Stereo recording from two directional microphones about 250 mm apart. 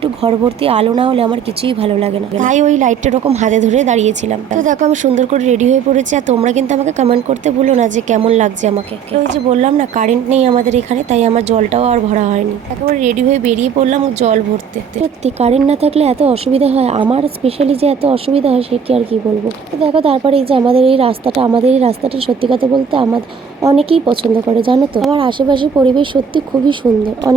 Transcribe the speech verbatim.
একটু ঘর ভর্তি আলো না হলে আমার কিছুই ভালো লাগে না, তাই ওই লাইটটা এরকম হাতে ধরে দাঁড়িয়েছিলাম। তো দেখো আমি সুন্দর করে রেডি হয়ে পড়েছি, আর তোমরা কিন্তু আমাকে কমেন্ট করতে ভুলো না যে কেমন লাগছে আমাকে। ওই যে বললাম না কারেন্ট নেই আমাদের এখানে, তাই আমার জলটাও আর ভরা হয়নি। একেবারে রেডি হয়ে বেরিয়ে পড়লাম জল ভরতে। সত্যি কারেন্ট না থাকলে এত অসুবিধা হয়, আমার স্পেশালি যে এত অসুবিধা হয় সে কি আর কি বলবো। তো দেখো তারপরে এই যে আমাদের এই রাস্তাটা, আমাদের এই রাস্তাটা সত্যি কথা বলতে আমার অনেকেই পছন্দ করে জানো তো। আমার আশেপাশের পরিবেশ সত্যি খুবই সুন্দর।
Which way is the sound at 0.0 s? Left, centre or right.
Right.